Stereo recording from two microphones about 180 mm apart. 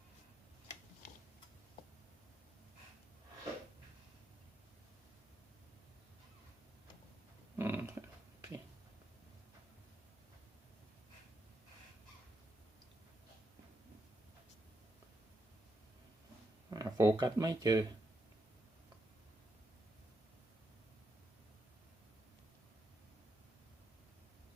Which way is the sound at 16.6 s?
20° right (ahead or behind).